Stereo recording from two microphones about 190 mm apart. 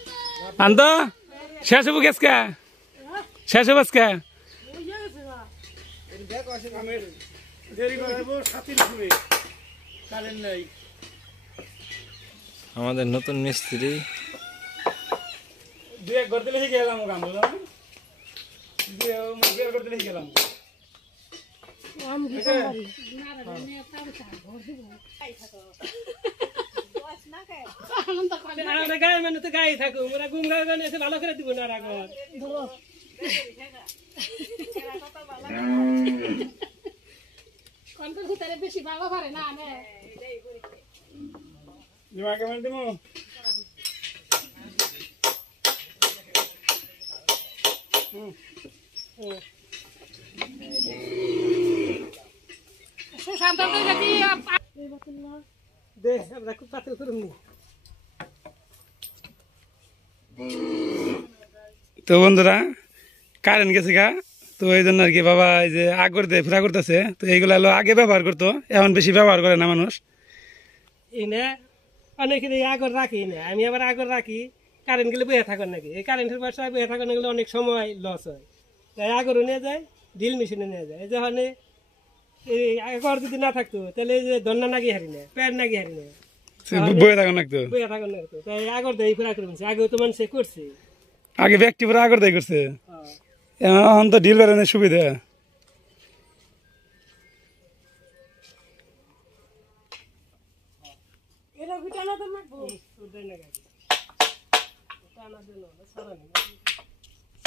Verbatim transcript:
আন্ত শেষ হবো কেসকা শেষ হবো আজকে আমাদের নতুন মিস্ত্রি দুই এক ঘর দিলে গেলাম কাম বুঝলাম দুই ঘর দিলে গেলাম গায়ে মানে তো গায়ে থাকো ওরা গুম গায়ে গানে এসে ভালো করে দিব না রাগ কোনটার ভিতরে বেশি ভালো পারে না আমি দিমা কেমন দিমু হুম ও সুশান্ত তো যদি এই বতল না দে আমরা খুব পাতল করুম তো বন্ধুরা কারেন্ট গেছে গা তো এই জন্য আর কি বাবা এই যে আগ করতে ফেরা করতেছে তো এইগুলো হলো আগে ব্যবহার করতো এখন বেশি ব্যবহার করে না মানুষ এনে অনেকে আগর রাখি না আমি আবার আগর রাখি কারেন্ট গেলে বয়ে থাকেন নাকি এই কারেন্টের বাসায় বয়ে থাকেন গেলে অনেক সময় লস হয় তাই আগরও নিয়ে যায় ড্রিল মেশিনে নিয়ে যায় এই যখন এই আগর যদি না থাকতো তাহলে এই যে দন্না নাকি হারি না প্যার নাকি হারি না বয়ে থাকেন লাগতো বয়ে থাকেন লাগতো তাই আগর দেয় ফেরা করছে আগেও তো মানুষ করছে আগে ব্যক্তি পুরো আগর দেয় করছে এখন তো ডিল বেড়ানোর সুবিধা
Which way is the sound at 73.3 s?
30° right (ahead or behind).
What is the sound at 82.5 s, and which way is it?
A man's voice, 5° right (ahead or behind).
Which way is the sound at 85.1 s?
10° right (ahead or behind).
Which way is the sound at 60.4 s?
10° left (ahead or behind).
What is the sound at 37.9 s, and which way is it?
Speech, 40° right (ahead or behind).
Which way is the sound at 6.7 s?
55° right (ahead or behind).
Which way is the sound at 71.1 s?
Centre (ahead or behind).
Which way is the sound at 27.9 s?
40° right (ahead or behind).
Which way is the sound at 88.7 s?
25° right (ahead or behind).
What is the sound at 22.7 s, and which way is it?
Speech, 40° left (ahead or behind).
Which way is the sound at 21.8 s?
35° left (ahead or behind).